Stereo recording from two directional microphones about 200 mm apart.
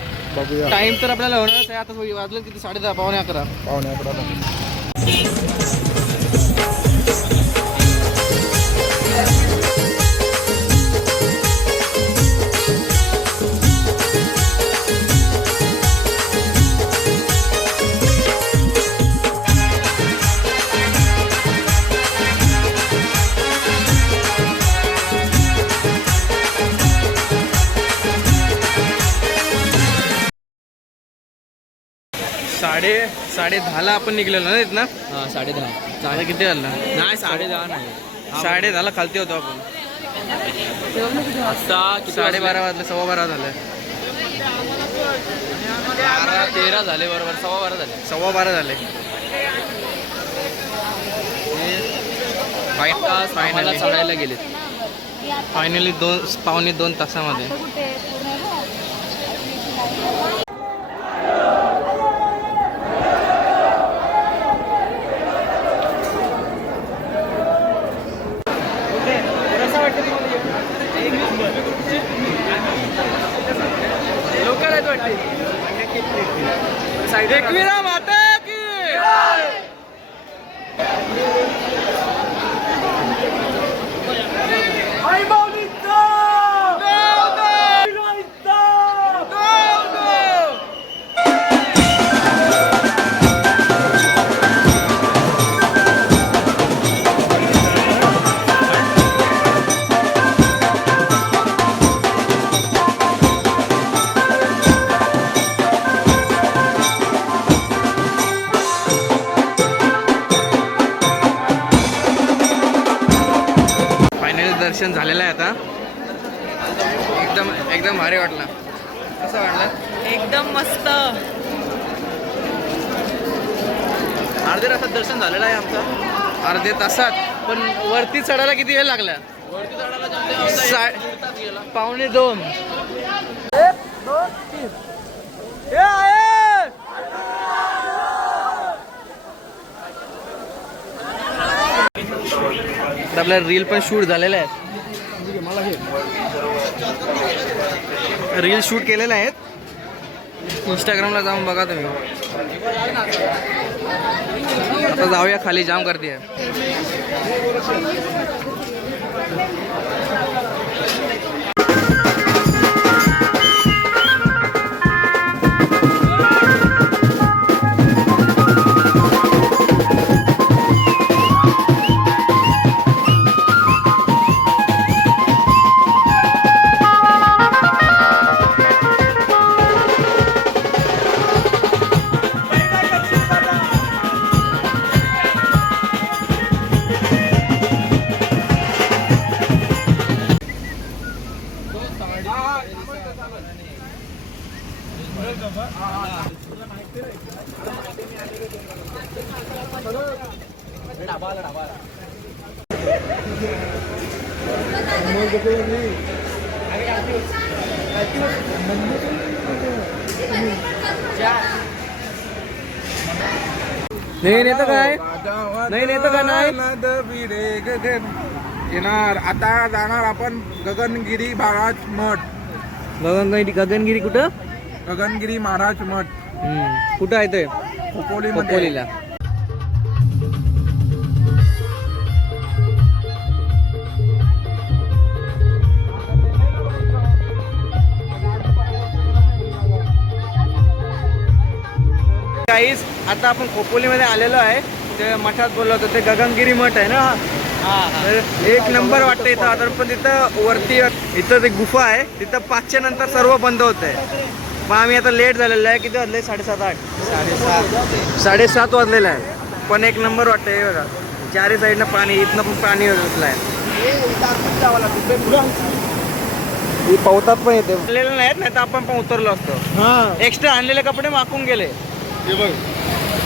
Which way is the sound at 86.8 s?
5° right (ahead or behind).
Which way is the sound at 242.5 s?
5° left (ahead or behind).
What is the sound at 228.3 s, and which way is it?
Speech, 5° right (ahead or behind).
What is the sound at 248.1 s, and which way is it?
Speech, 15° left (ahead or behind).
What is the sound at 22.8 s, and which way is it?
Music, centre (ahead or behind).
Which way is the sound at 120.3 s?
20° right (ahead or behind).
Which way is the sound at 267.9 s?
5° left (ahead or behind).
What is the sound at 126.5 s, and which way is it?
A man's voice, centre (ahead or behind).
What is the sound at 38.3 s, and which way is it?
Speech, 10° right (ahead or behind).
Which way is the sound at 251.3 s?
5° left (ahead or behind).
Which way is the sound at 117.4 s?
Centre (ahead or behind).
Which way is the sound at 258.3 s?
Centre (ahead or behind).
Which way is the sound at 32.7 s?
5° right (ahead or behind).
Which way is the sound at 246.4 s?
5° left (ahead or behind).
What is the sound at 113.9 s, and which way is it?
Music, centre (ahead or behind).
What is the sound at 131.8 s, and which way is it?
Speech, 10° right (ahead or behind).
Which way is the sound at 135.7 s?
Centre (ahead or behind).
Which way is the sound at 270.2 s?
Centre (ahead or behind).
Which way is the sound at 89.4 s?
5° right (ahead or behind).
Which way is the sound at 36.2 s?
5° right (ahead or behind).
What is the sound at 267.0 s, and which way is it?
Speech, 10° right (ahead or behind).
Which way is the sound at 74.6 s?
15° right (ahead or behind).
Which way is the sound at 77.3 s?
Centre (ahead or behind).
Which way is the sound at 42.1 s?
5° right (ahead or behind).